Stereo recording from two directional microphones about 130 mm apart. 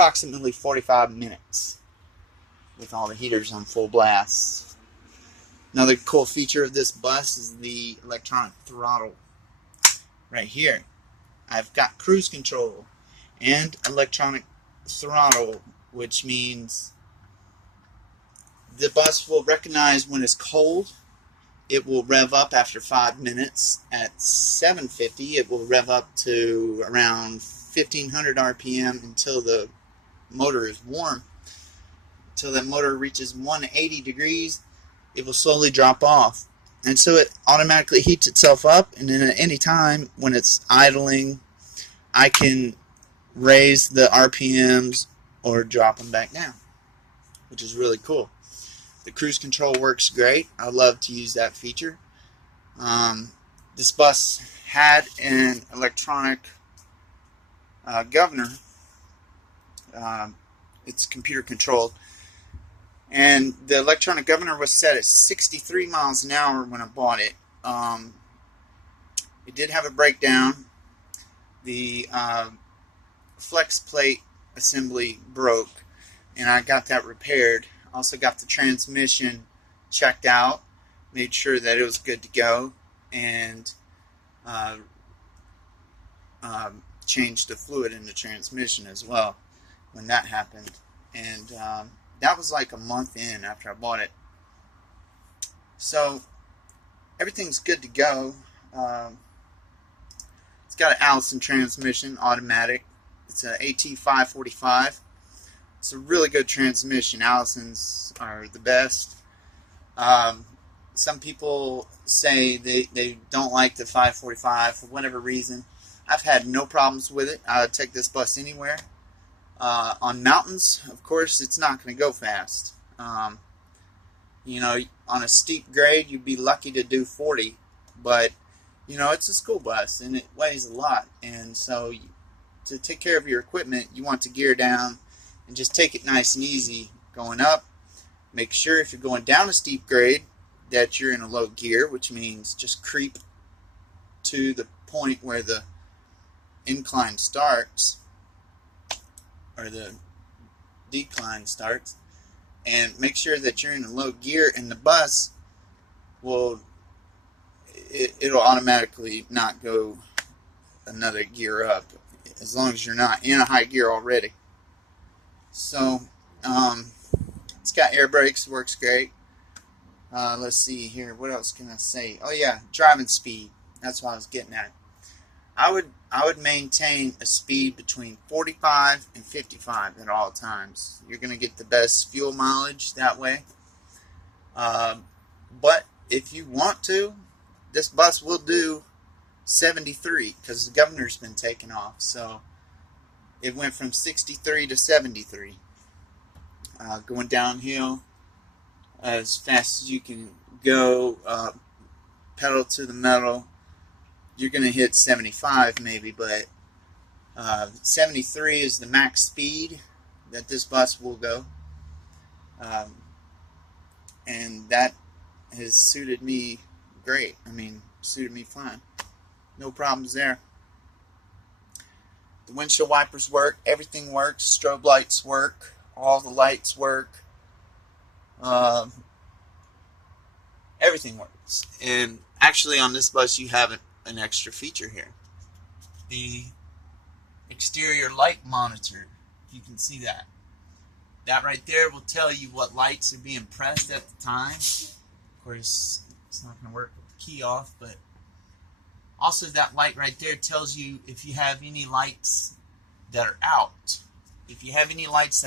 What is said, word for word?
approximately forty-five minutes with all the heaters on full blast. Another cool feature of this bus is the electronic throttle. Right here, I've got cruise control and electronic throttle, which means the bus will recognize when it's cold. It will rev up after five minutes. At seven fifty, it will rev up to around fifteen hundred R P M until the motor is warm. Until the motor reaches one hundred eighty degrees, it will slowly drop off. And so it automatically heats itself up, and then at any time when it's idling, I can raise the R P Ms or drop them back down, which is really cool. The cruise control works great. I love to use that feature. Um, this bus had an electronic uh, governor. Um, it's computer controlled. And the electronic governor was set at sixty-three miles an hour when I bought it. Um, it did have a breakdown. The uh, flex plate assembly broke, and I got that repaired. Also got the transmission checked out, made sure that it was good to go, and uh, um, changed the fluid in the transmission as well when that happened. And um, that was like a month in after I bought it. So everything's good to go. Um, it's got an Allison transmission, automatic. It's an A T five forty-five. It's a really good transmission. Allisons are the best. Um, some people say they, they don't like the five forty-five for whatever reason. I've had no problems with it. I would take this bus anywhere. Uh, on mountains, of course, it's not going to go fast. Um, you know, on a steep grade, you'd be lucky to do forty. But, you know, it's a school bus, and it weighs a lot. And so you, to take care of your equipment, you want to gear down and just take it nice and easy going up. Make sure if you're going down a steep grade that you're in a low gear, which means just creep to the point where the incline starts, or the decline starts, and make sure that you're in a low gear, and the bus will it, it'll automatically not go another gear up as long as you're not in a high gear already. So um, it's got air brakes, works great. Uh, let's see here, what else can I say? Oh yeah, driving speed. That's what I was getting at. I would I would maintain a speed between forty-five and fifty-five at all times. You're going to get the best fuel mileage that way. Uh, but if you want to, this bus will do seventy-three because the governor's been taken off. So it went from sixty-three to seventy-three. Uh, going downhill as fast as you can go, uh, pedal to the metal. You're going to hit seventy-five maybe, but uh, seventy-three is the max speed that this bus will go. Um, and that has suited me great. I mean, suited me fine. No problems there. The windshield wipers work. Everything works. Strobe lights work. All the lights work. Um, everything works. And actually on this bus you have an, an extra feature here. The exterior light monitor. You can see that. That right there will tell you what lights are being pressed at the time. Of course, it's not going to work with the key off, but also that light right there tells you if you have any lights that are out. If you have any lights that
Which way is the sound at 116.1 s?
15° right (ahead or behind).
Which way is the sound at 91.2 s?
25° right (ahead or behind).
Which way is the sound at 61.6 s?
25° right (ahead or behind).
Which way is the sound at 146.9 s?
10° right (ahead or behind).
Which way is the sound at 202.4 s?
15° right (ahead or behind).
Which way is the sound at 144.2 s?
20° right (ahead or behind).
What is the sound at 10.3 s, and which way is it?
Speech, 50° right (ahead or behind).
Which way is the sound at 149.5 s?
20° right (ahead or behind).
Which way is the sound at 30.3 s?
55° right (ahead or behind).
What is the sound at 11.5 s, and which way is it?
A man's voice, 60° right (ahead or behind).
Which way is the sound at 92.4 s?
10° right (ahead or behind).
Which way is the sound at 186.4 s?
20° right (ahead or behind).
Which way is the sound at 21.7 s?
90° right.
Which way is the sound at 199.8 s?
35° right (ahead or behind).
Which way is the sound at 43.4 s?
90° right.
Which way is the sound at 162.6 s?
25° right (ahead or behind).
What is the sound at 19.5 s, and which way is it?
Speech, 65° right (ahead or behind).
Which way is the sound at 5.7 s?
50° right (ahead or behind).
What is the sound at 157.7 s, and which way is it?
Speech, 20° right (ahead or behind).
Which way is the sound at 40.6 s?
90° right.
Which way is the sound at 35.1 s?
55° right (ahead or behind).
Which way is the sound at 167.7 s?
30° right (ahead or behind).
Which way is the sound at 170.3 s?
35° right (ahead or behind).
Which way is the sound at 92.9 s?
10° right (ahead or behind).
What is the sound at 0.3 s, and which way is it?
Speech, 45° right (ahead or behind).